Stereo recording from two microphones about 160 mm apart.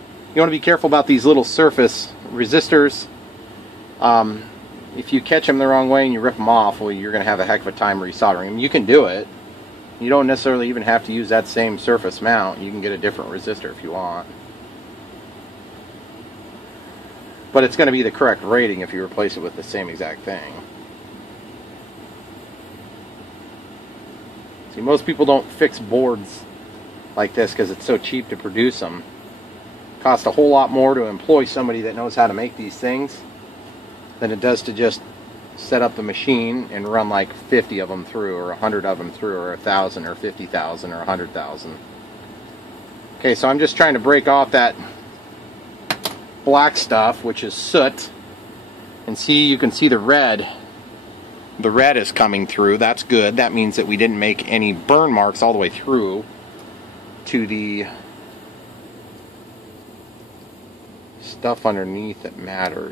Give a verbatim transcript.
You want to be careful about these little surface resistors. Um, if you catch them the wrong way and you rip them off, well, you're going to have a heck of a time resoldering them. You can do it. You don't necessarily even have to use that same surface mount. You can get a different resistor if you want. But it's going to be the correct rating if you replace it with the same exact thing. See, most people don't fix boards like this because it's so cheap to produce them. It costs a whole lot more to employ somebody that knows how to make these things than it does to just set up the machine and run like fifty of them through, or a hundred of them through, or a thousand, or fifty thousand, or a hundred thousand. Okay, so I'm just trying to break off that black stuff, which is soot, and see, you can see the red. The red is coming through. That's good. That means that we didn't make any burn marks all the way through to the stuff underneath that matters.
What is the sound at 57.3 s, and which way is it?
Speech, 20° left (ahead or behind).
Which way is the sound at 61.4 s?
20° left (ahead or behind).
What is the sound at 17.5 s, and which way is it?
Speech, 15° left (ahead or behind).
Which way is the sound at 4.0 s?
20° left (ahead or behind).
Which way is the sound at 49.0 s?
25° left (ahead or behind).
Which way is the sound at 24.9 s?
20° left (ahead or behind).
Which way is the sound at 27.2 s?
15° left (ahead or behind).